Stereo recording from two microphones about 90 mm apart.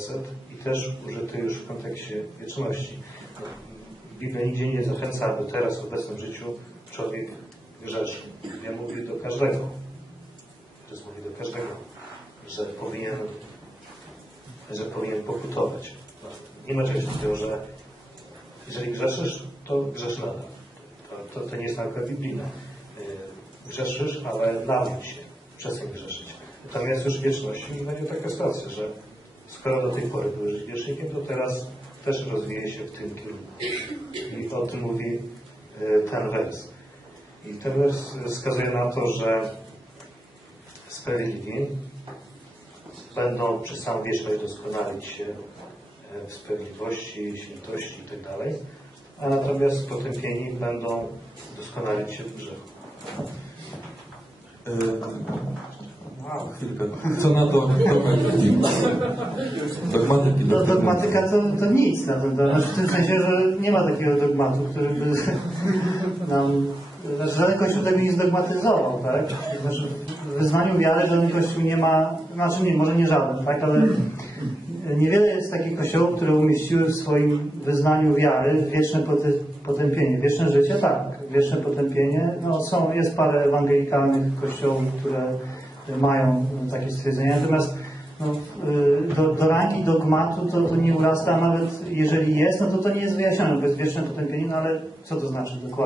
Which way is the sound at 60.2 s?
25° left (ahead or behind).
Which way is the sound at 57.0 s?
30° left (ahead or behind).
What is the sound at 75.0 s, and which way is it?
A man's voice, 25° left (ahead or behind).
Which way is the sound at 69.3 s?
45° left (ahead or behind).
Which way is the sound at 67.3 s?
30° left (ahead or behind).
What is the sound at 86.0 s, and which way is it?
A man's voice, 25° left (ahead or behind).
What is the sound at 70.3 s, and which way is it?
A man's voice, 30° left (ahead or behind).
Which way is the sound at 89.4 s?
30° left (ahead or behind).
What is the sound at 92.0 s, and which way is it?
A man's voice, 25° left (ahead or behind).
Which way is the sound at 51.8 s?
20° left (ahead or behind).